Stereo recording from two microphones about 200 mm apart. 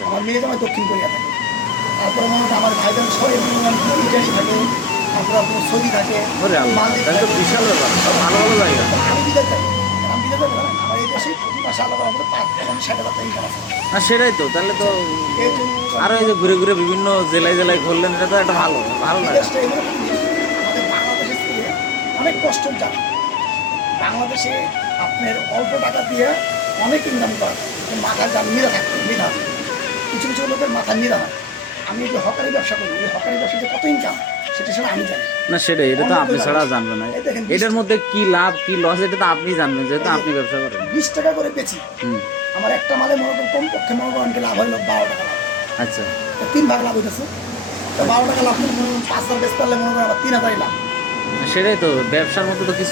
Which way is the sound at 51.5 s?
10° left (ahead or behind).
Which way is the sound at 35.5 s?
10° left (ahead or behind).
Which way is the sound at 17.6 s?
15° left (ahead or behind).